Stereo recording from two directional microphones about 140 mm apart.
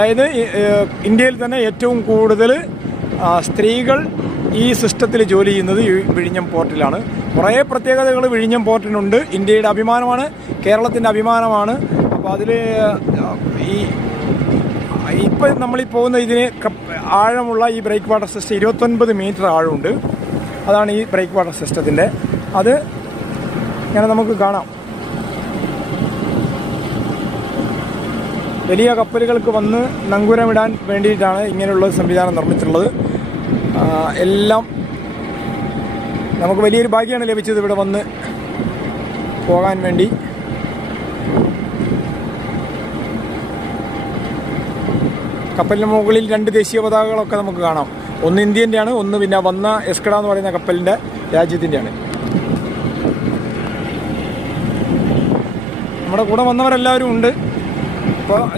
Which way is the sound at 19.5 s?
10° left (ahead or behind).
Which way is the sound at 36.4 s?
15° left (ahead or behind).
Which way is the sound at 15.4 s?
10° left (ahead or behind).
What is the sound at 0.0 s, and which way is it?
Speech, 5° left (ahead or behind).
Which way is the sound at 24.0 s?
20° left (ahead or behind).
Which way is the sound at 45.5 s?
Centre (ahead or behind).